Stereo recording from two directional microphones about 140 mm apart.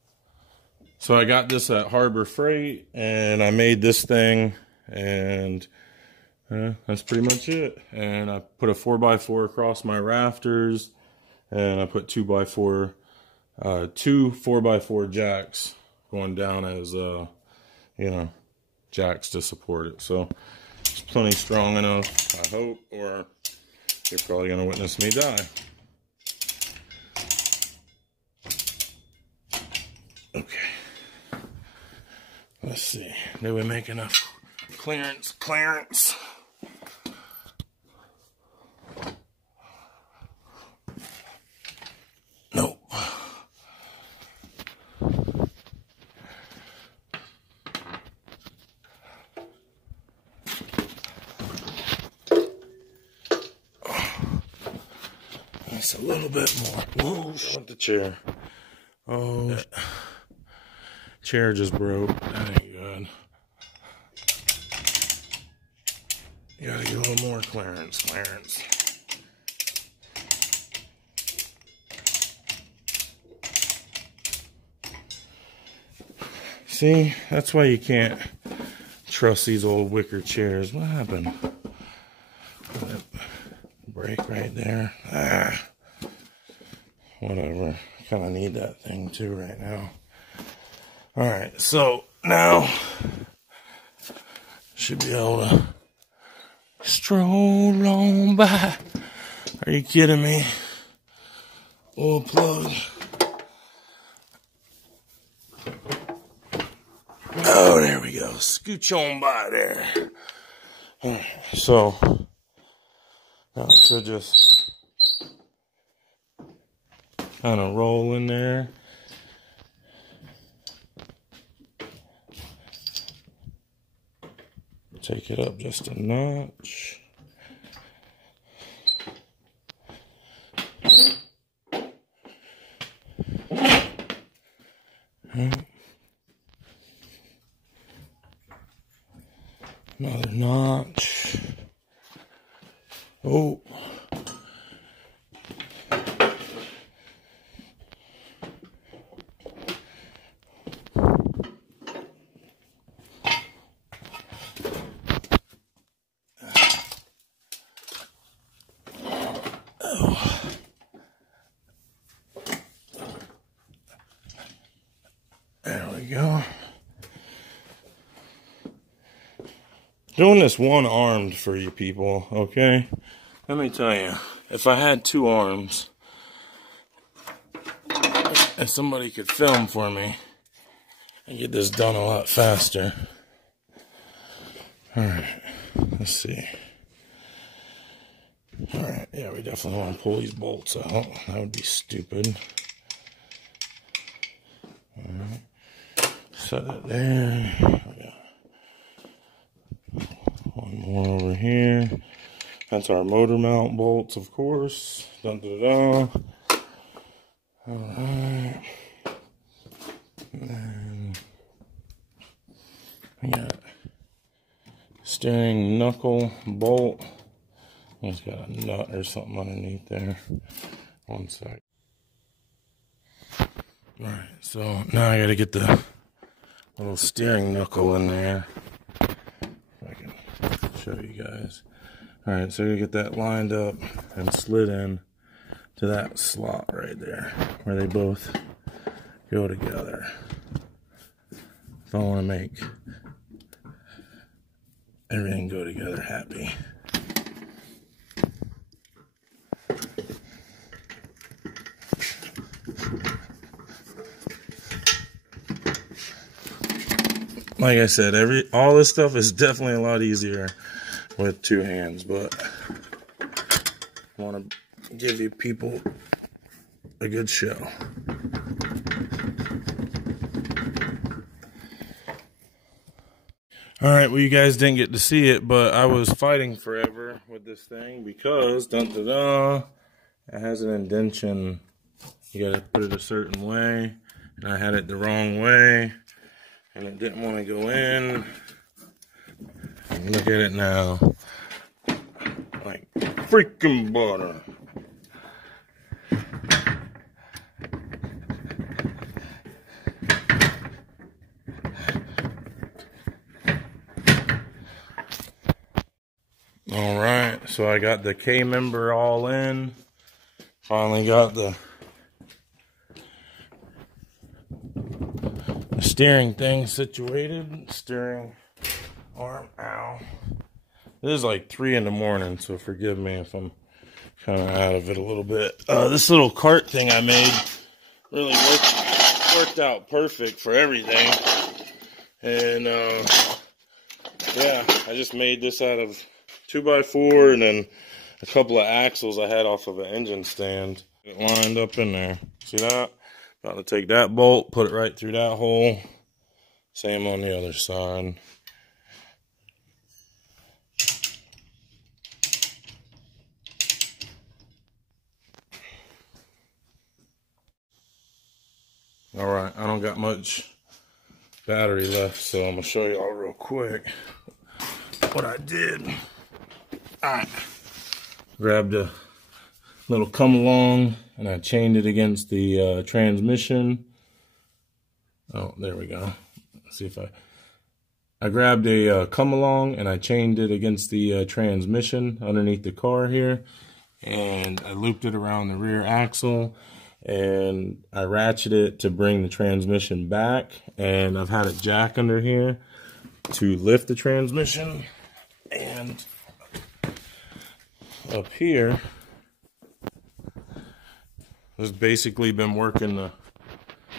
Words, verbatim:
So I got this at Harbor Freight, and I made this thing, and uh, that's pretty much it. And I put a four by four across my rafters, and I put two by four, uh, two four by four jacks going down as, uh, you know, jacks to support it. So it's plenty strong enough, I hope, or you're probably going to witness me die. Okay. Let's see. Did we make enough clearance? Clearance. Nope. That's a little bit more. Whoa, shut the chair. Oh, that chair just broke. That ain't good. You gotta get a little more clearance, clearance. See, that's why you can't trust these old wicker chairs. What happened? Break right there. Ah. Whatever. Kind of need that thing too right now. Alright, so now should be able to stroll on by. Are you kidding me? Oil plug. Oh, there we go. Scooch on by there. Alright, so now to just kind of roll in there. Take it up just a notch. Another notch. Oh. There we go. Doing this one-armed for you people, okay? Let me tell you, if I had two arms, if somebody could film for me, I'd get this done a lot faster. Alright, let's see. Alright, yeah, we definitely want to pull these bolts out. That would be stupid. Alright. Set it there. We got one more over here. That's our motor mount bolts, of course. Dun dun dun. Alright. And then we got steering knuckle bolt. It's got a nut or something underneath there. One sec. Alright, so now I gotta get the little steering knuckle in there. If I can show you guys. Alright, so you get that lined up and slid in to that slot right there where they both go together. If I want to make everything go together happy. Like I said, every all this stuff is definitely a lot easier with two hands, but I want to give you people a good show. Alright, well, you guys didn't get to see it, but I was fighting forever with this thing because, dun dun dun, it has an indentation. You gotta put it a certain way, and I had it the wrong way, and it didn't want to go in. And look at it now. Like freaking butter. Alright, so I got the K-member all in. Finally got the, the steering thing situated. Steering arm, ow. This is like three in the morning, so forgive me if I'm kind of out of it a little bit. Uh, this little cart thing I made really worked, worked out perfect for everything. And, uh, yeah, I just made this out of two by four and then a couple of axles I had off of an engine stand. It lined up in there. See that? About to take that bolt, put it right through that hole. Same on the other side. Alright, I don't got much battery left, so I'm going to show y'all real quick what I did. Alright, grabbed a little come along and I chained it against the uh, transmission. Oh, there we go. Let's see if I... I grabbed a uh, come along and I chained it against the uh, transmission underneath the car here. And I looped it around the rear axle. And I ratcheted it to bring the transmission back, and I've had a jack under here to lift the transmission, and up here has basically been working the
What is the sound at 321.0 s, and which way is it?
Speech, 5° left (ahead or behind).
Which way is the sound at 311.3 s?
25° left (ahead or behind).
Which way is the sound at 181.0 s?
55° left (ahead or behind).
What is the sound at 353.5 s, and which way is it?
Ratchet, 90° left.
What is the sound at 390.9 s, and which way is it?
Speech, 30° left (ahead or behind).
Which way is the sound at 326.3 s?
35° left (ahead or behind).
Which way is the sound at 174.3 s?
50° left (ahead or behind).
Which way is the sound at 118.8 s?
35° left (ahead or behind).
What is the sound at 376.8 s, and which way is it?
Speech, 30° left (ahead or behind).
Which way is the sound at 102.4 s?
65° left (ahead or behind).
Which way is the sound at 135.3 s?
75° left (ahead or behind).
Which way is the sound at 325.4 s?
10° left (ahead or behind).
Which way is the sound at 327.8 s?
45° left (ahead or behind).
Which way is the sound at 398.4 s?
60° left (ahead or behind).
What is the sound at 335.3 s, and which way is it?
Speech, 75° left (ahead or behind).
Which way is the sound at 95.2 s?
45° left (ahead or behind).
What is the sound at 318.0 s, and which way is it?
Speech, 5° left (ahead or behind).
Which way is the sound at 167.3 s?
55° right (ahead or behind).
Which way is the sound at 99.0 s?
10° left (ahead or behind).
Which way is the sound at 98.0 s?
20° right (ahead or behind).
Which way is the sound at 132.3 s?
65° left (ahead or behind).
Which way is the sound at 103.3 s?
45° left (ahead or behind).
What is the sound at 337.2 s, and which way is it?
Speech, 90° left.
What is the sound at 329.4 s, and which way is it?
Speech, 60° left (ahead or behind).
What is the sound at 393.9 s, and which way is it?
Speech, 20° left (ahead or behind).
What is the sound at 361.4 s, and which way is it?
Speech, 75° left (ahead or behind).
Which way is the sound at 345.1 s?
60° left (ahead or behind).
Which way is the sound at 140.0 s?
55° left (ahead or behind).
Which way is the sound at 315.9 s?
30° left (ahead or behind).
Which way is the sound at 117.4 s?
60° left (ahead or behind).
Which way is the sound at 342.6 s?
20° left (ahead or behind).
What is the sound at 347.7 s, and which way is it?
Speech, 40° left (ahead or behind).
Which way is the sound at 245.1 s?
5° right (ahead or behind).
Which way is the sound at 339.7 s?
30° left (ahead or behind).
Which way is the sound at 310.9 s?
35° left (ahead or behind).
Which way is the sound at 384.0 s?
55° left (ahead or behind).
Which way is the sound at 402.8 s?
35° left (ahead or behind).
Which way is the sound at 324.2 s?
80° left.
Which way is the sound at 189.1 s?
45° right (ahead or behind).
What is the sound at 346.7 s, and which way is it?
Speech, 60° left (ahead or behind).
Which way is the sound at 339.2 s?
45° left (ahead or behind).